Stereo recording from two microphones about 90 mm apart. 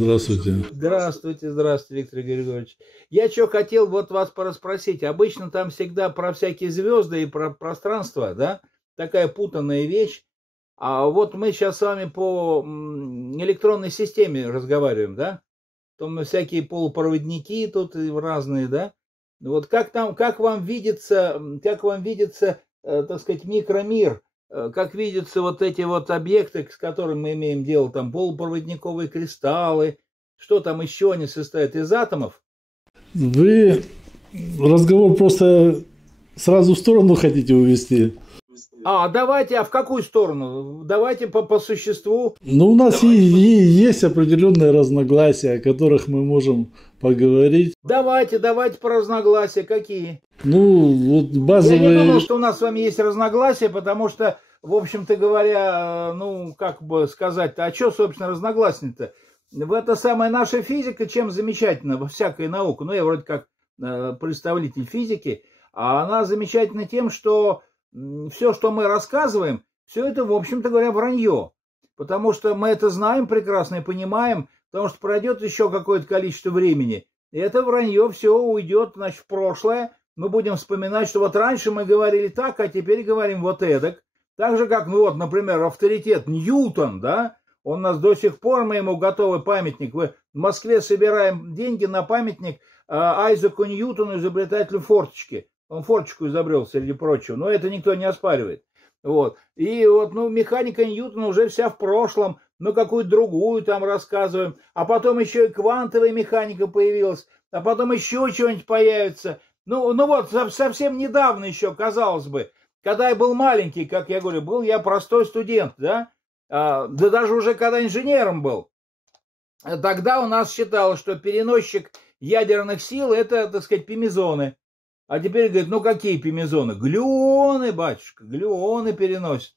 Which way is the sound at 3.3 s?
15° right (ahead or behind).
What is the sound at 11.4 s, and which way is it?
Speech, 20° right (ahead or behind).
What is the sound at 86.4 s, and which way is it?
Speech, 25° right (ahead or behind).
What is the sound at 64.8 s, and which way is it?
Speech, 30° right (ahead or behind).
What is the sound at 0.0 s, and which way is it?
A man's voice, centre (ahead or behind).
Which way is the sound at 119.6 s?
20° right (ahead or behind).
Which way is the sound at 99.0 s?
15° right (ahead or behind).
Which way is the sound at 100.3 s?
30° right (ahead or behind).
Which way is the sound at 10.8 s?
10° right (ahead or behind).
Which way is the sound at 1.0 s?
20° right (ahead or behind).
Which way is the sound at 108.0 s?
30° right (ahead or behind).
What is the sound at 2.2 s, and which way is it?
Speech, 25° right (ahead or behind).